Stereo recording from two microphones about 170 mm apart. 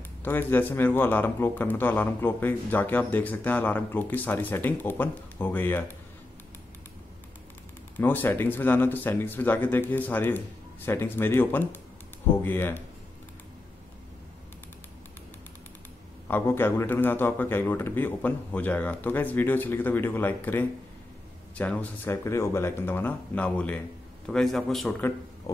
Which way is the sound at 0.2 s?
10° left (ahead or behind).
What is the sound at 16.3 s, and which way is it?
A man's voice, 15° left (ahead or behind).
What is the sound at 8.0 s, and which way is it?
Speech, 10° left (ahead or behind).